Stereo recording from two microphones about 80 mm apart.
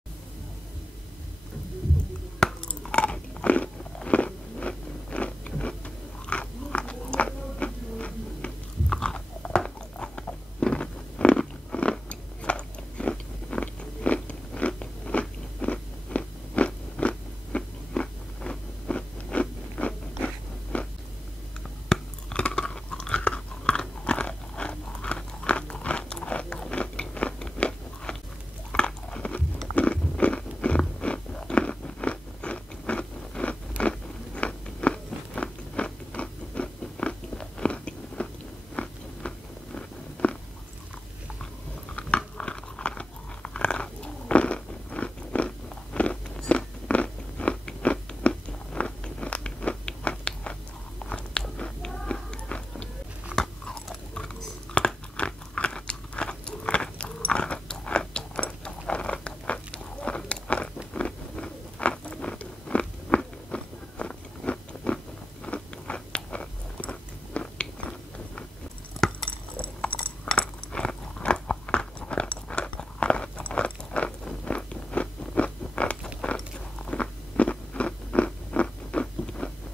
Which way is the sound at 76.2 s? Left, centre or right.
Centre.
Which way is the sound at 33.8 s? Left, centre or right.
Centre.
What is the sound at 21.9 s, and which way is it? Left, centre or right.
Chewing, centre.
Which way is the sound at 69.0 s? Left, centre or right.
Centre.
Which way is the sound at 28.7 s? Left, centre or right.
Centre.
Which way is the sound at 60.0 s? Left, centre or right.
Centre.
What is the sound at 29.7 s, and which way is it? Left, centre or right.
Crunch, centre.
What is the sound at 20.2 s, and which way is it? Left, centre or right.
Biting, centre.